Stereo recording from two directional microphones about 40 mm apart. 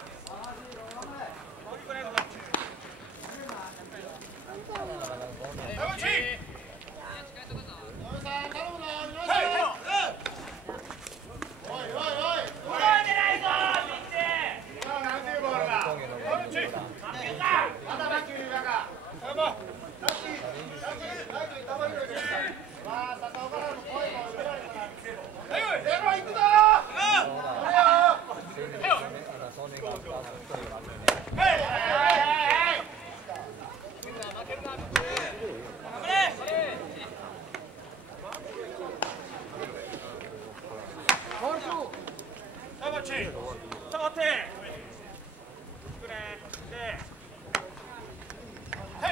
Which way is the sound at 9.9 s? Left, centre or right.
Centre.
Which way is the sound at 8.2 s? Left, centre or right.
Right.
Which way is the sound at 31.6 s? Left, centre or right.
Right.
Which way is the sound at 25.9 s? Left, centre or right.
Right.